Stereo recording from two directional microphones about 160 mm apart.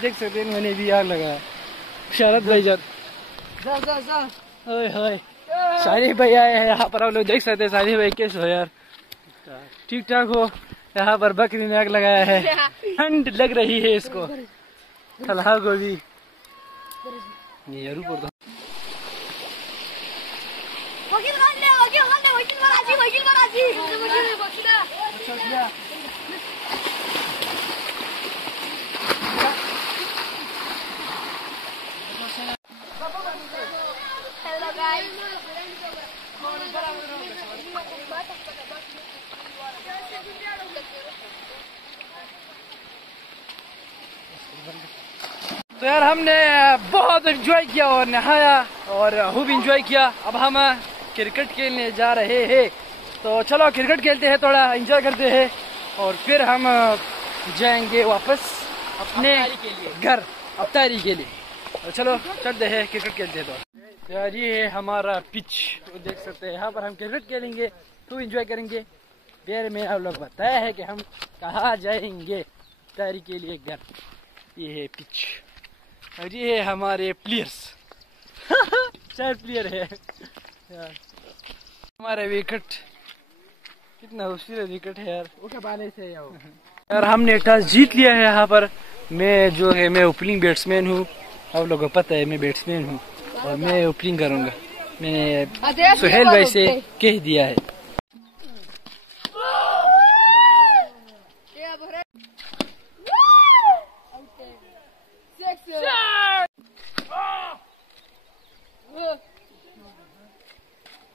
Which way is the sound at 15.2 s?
20° left (ahead or behind).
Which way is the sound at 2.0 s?
55° left (ahead or behind).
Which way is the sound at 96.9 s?
40° left (ahead or behind).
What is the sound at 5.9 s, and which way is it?
Speech, 15° left (ahead or behind).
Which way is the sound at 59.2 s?
35° right (ahead or behind).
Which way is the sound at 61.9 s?
15° left (ahead or behind).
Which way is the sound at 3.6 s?
60° right (ahead or behind).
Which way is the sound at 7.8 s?
10° right (ahead or behind).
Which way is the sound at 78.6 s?
25° left (ahead or behind).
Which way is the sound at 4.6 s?
35° left (ahead or behind).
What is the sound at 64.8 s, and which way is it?
Speech, 5° left (ahead or behind).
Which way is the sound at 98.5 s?
15° left (ahead or behind).